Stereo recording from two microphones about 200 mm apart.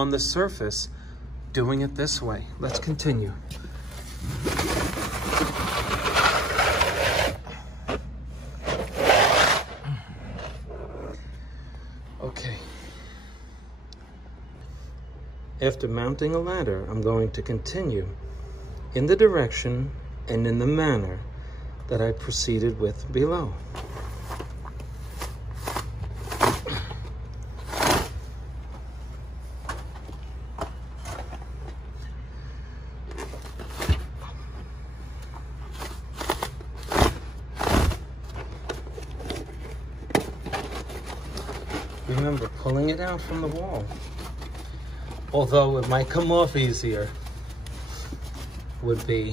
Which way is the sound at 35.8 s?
Centre (ahead or behind).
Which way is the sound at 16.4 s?
15° right (ahead or behind).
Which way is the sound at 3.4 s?
Centre (ahead or behind).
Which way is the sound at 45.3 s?
20° right (ahead or behind).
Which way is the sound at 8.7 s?
Centre (ahead or behind).